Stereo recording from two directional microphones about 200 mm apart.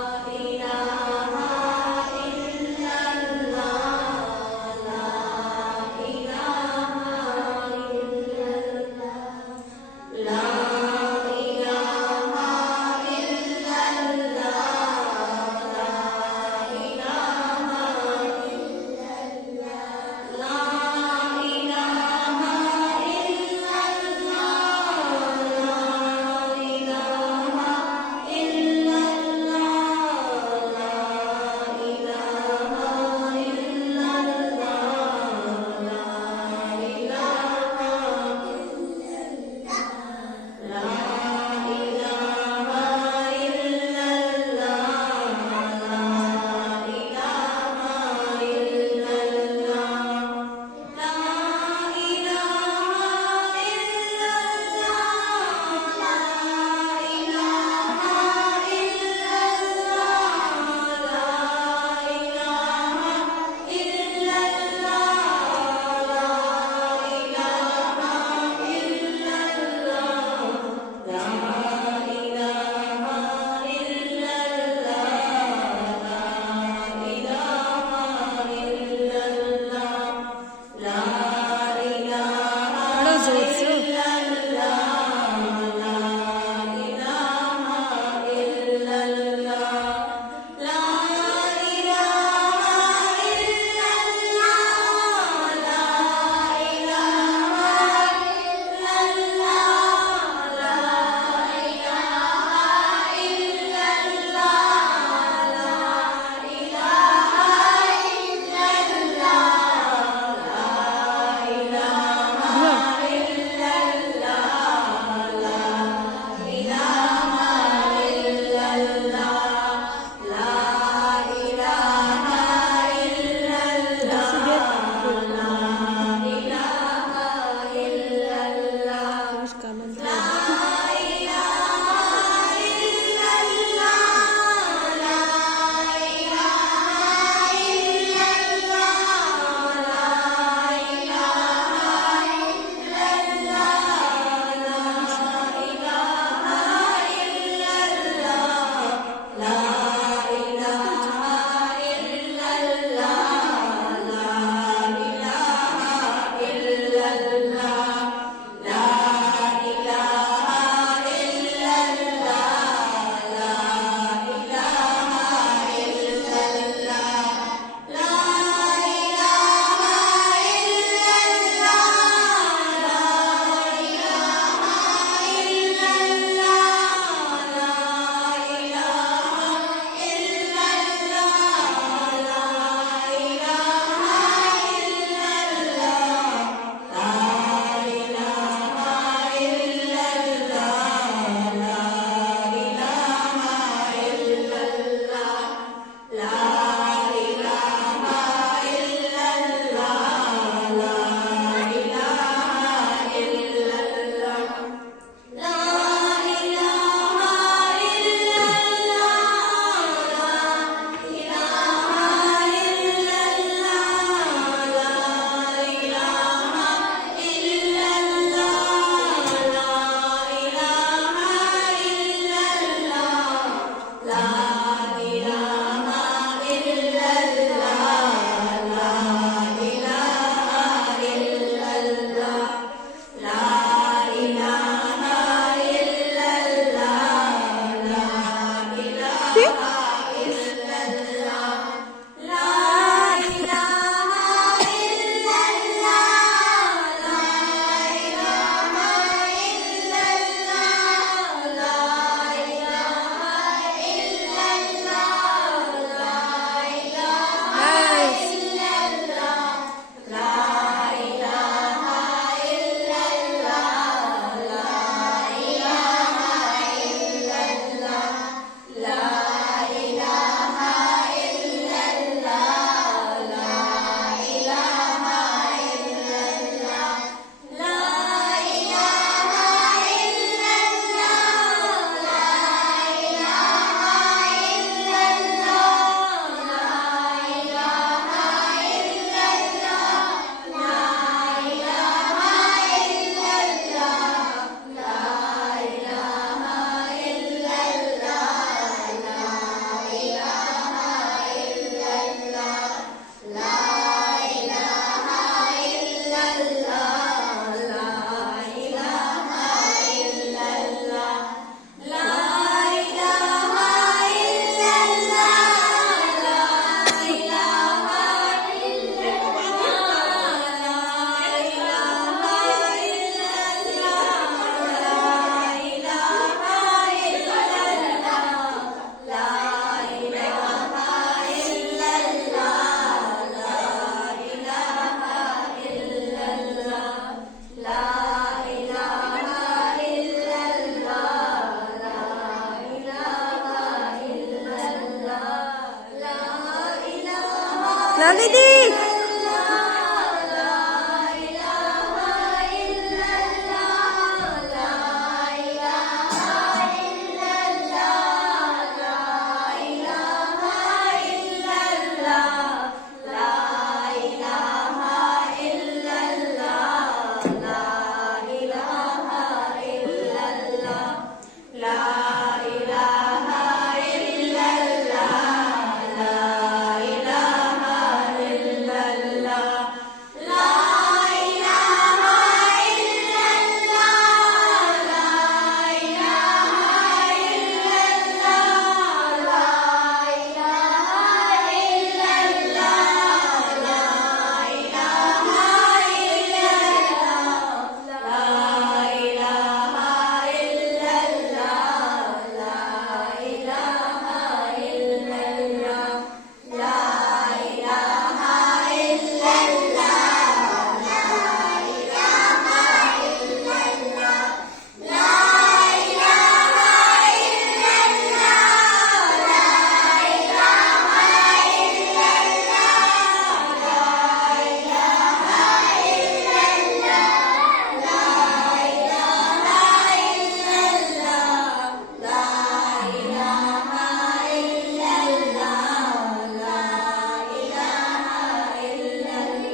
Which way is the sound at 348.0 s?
15° left (ahead or behind).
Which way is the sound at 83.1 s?
40° right (ahead or behind).